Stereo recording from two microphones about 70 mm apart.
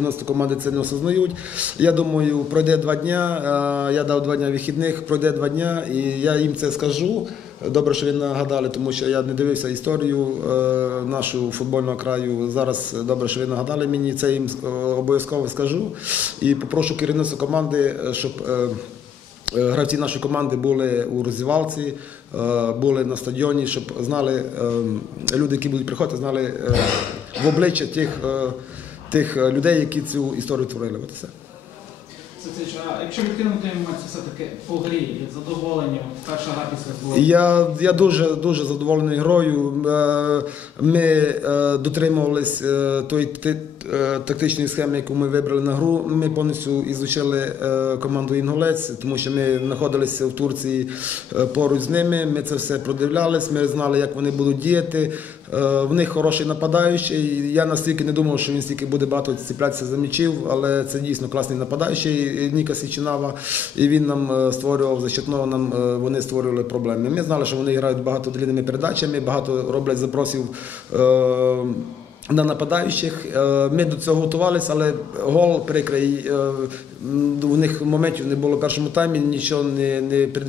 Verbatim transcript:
дев'яносто команди це не осознають. Я думаю, пройде два дня, я дав два дня вихідних, пройде два дня, і я їм це скажу. Добре, що ви нагадали, тому що я не дивився історію нашу футбольного краю. Зараз добре, що ви нагадали мені, це їм обов'язково скажу. І попрошу керівництво команди, щоб гравці нашої команди були у роздягальні, були на стадіоні, щоб знали, люди, які будуть приходити, знали в обличчя тих, тих людей, які цю історію творили. А якщо відкинути емоції, все-таки по грі, задоволення, перша гра після була? Я, я дуже, дуже задоволений грою. Ми дотримувались тої тактичної схеми, яку ми вибрали на гру. Ми повністю ізучили команду «Інгулець», тому що ми знаходилися в Турції поруч з ними. Ми це все продивлялись, ми знали, як вони будуть діяти. В них хороший нападаючий. Я настільки не думав, що він стільки буде багато ціплятися за м'ячів, але це дійсно класний нападаючий Ніка Січинава, і він нам створював защитного, нам вони створювали проблеми. Ми знали, що вони грають багато длинними передачами, багато роблять запросів на нападаючих. Ми до цього готувалися, але гол прикрий. У них моментів не було в першому таймі, нічого не, не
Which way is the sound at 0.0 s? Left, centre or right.
Right.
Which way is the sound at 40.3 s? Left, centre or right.
Centre.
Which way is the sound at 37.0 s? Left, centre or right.
Right.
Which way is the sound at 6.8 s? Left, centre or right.
Centre.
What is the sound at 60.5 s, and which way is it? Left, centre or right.
A man's voice, right.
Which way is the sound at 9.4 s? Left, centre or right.
Right.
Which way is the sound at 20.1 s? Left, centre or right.
Right.